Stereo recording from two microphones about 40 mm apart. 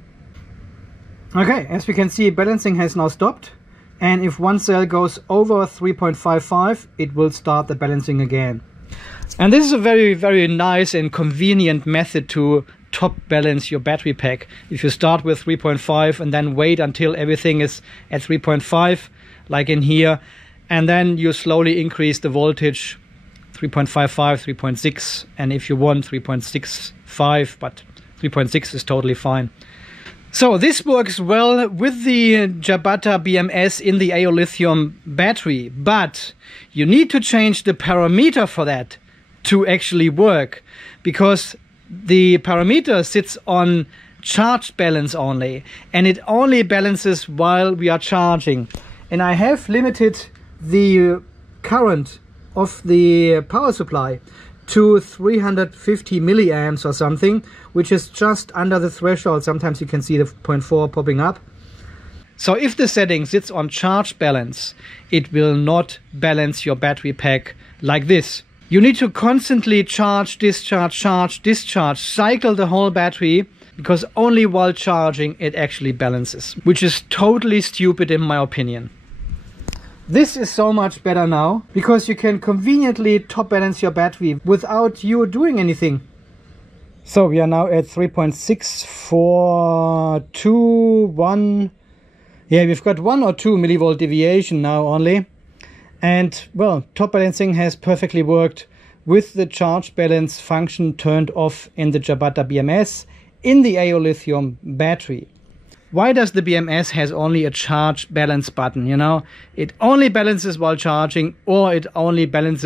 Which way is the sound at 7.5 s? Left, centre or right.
Left.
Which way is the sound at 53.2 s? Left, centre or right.
Centre.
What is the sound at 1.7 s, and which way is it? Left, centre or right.
Speech, left.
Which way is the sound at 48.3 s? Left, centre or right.
Left.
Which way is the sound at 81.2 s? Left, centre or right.
Left.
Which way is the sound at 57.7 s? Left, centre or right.
Centre.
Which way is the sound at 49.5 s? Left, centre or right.
Right.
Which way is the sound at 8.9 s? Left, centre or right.
Left.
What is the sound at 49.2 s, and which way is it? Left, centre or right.
Speech, centre.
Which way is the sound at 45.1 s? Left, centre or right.
Centre.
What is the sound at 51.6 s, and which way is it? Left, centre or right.
Speech, left.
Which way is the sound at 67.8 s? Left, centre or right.
Centre.